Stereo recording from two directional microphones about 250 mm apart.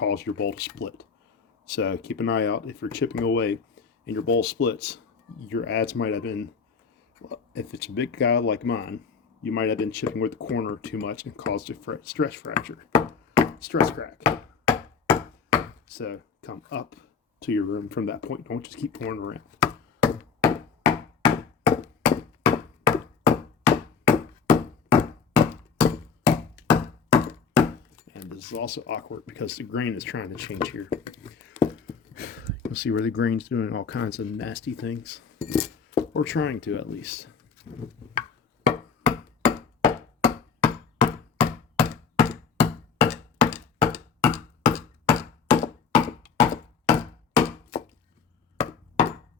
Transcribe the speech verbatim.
cause your bowl to split. So keep an eye out. If you're chipping away and your bowl splits, your adze might have been, if it's a big guy like mine, you might have been chipping with the corner too much and caused a stress fracture, stress crack. So come up to your room from that point. Don't just keep pouring around. And this is also awkward because the grain is trying to change here. You'll see where the grain's doing all kinds of nasty things, or trying to at least.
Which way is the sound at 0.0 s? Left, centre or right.
Left.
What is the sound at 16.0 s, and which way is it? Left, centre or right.
Speech, left.